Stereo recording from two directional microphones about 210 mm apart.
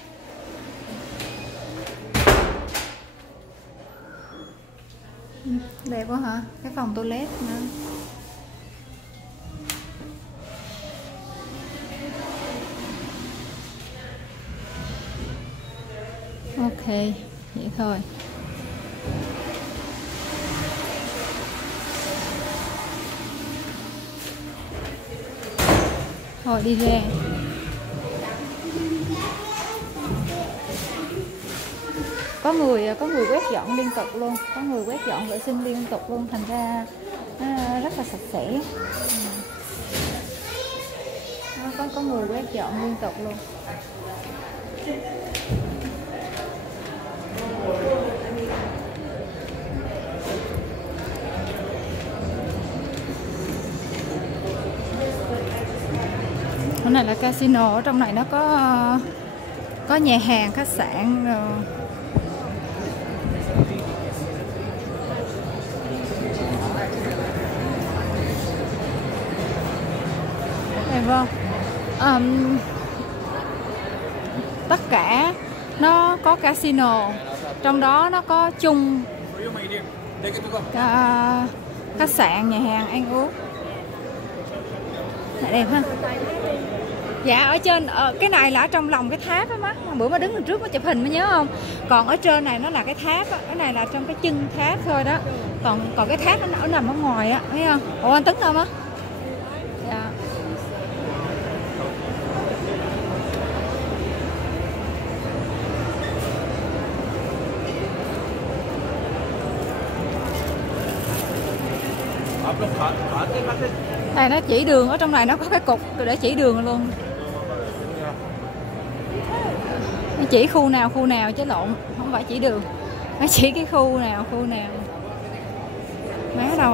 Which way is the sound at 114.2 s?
20° left (ahead or behind).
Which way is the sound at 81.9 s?
30° left (ahead or behind).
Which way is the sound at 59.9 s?
35° left (ahead or behind).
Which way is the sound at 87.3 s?
30° left (ahead or behind).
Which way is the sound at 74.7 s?
25° left (ahead or behind).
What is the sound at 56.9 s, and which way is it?
A woman's voice, 30° left (ahead or behind).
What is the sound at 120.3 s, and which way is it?
A woman's voice, 30° left (ahead or behind).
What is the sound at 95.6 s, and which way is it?
A woman's voice, 40° left (ahead or behind).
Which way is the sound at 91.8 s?
35° left (ahead or behind).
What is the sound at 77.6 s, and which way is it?
A woman's voice, 25° left (ahead or behind).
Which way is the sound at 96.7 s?
25° left (ahead or behind).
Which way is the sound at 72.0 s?
20° left (ahead or behind).